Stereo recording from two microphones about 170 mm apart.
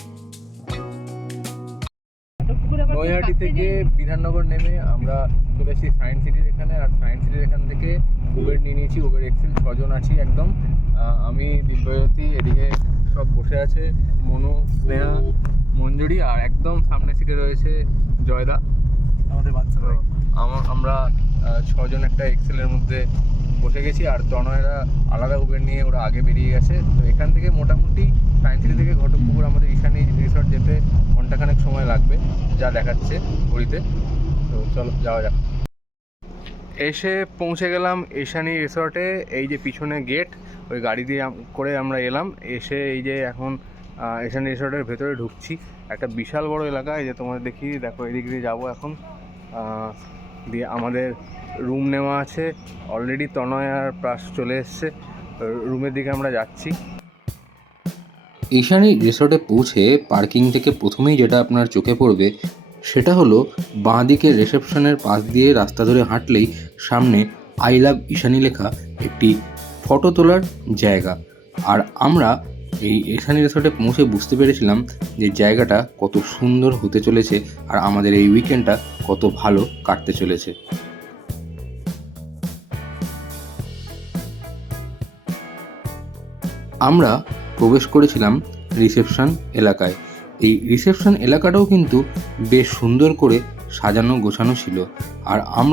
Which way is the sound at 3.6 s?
15° right (ahead or behind).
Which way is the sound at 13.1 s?
20° right (ahead or behind).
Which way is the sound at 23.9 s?
10° right (ahead or behind).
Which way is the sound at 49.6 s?
15° right (ahead or behind).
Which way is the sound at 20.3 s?
5° right (ahead or behind).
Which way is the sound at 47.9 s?
10° left (ahead or behind).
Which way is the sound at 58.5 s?
25° right (ahead or behind).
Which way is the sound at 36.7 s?
10° right (ahead or behind).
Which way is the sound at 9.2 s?
20° right (ahead or behind).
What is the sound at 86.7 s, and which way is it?
Speech, 20° right (ahead or behind).